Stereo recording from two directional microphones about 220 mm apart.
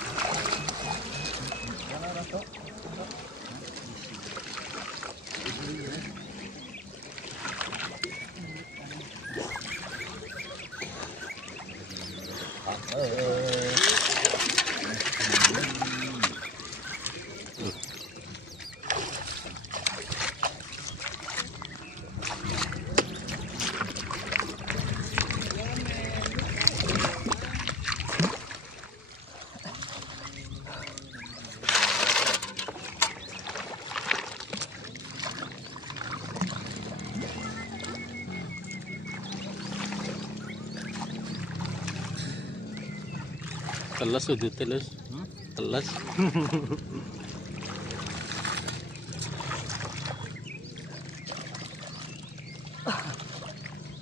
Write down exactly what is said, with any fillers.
Teles udah teles, hmm? Teles.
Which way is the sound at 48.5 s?
50° right (ahead or behind).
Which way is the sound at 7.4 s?
5° right (ahead or behind).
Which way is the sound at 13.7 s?
Centre (ahead or behind).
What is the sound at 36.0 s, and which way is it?
Boat, 20° right (ahead or behind).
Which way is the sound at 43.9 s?
Centre (ahead or behind).